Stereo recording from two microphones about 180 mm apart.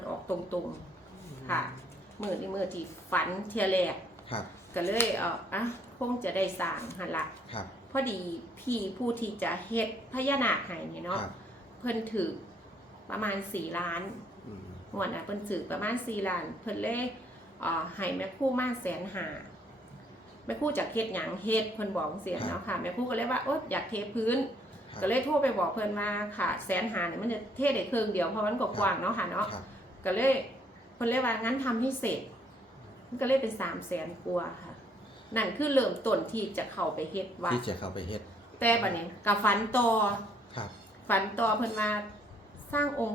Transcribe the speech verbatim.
ออกตรงๆค่ะมือนี่มือที่ฝันเทียแรกก็เลยเอออ่ะคงจะได้สร้างหันละพอดีพี่ผู้ที่จะเฮ็ดพญานาคให้เนี่ยเนาะเพิ่นถือประมาณสี่ล้านงวดน่ะเพิ่นถือประมาณสี่ล้านเพิ่นเลยเอ่อให้แม่ครูมาแสนห้าแม่ครูจากเฮ็ดหยังเฮ็ดเพิ่นบอกเสียเนาะค่ะแม่ครูก็เลยว่าโอ๊ยอยากเทพื้นก็เลยโทรไปบอกเพิ่นว่าค่ะแสนห้าเนี่ยมันจะเทได้ครึ่งเดียวเพราะมันก็กว้างเนาะค่ะเนาะก็เลยเพิ่นเลยว่างั้นทำให้เสร็จมันก็เลยเป็นสามแสนกว่าค่ะนั่นคือเริ่มต้นที่จะเข้าไปเฮ็ดว่าที่จะเข้าไปเฮ็ดแต่บัดนี้ก็ฝันต่อครับฝันต่อเพิ่นมาสร้างองค์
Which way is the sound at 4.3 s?
30° left (ahead or behind).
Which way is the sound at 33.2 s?
10° left (ahead or behind).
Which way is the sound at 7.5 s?
30° left (ahead or behind).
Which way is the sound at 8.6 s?
10° left (ahead or behind).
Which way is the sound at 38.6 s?
10° left (ahead or behind).